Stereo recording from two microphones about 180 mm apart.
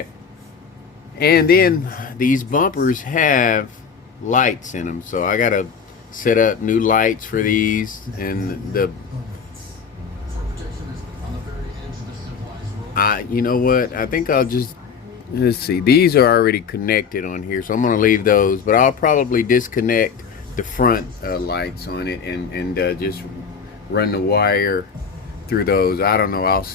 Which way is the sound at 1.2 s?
60° left (ahead or behind).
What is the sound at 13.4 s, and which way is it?
Speech, 50° left (ahead or behind).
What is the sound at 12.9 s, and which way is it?
Music, 50° left (ahead or behind).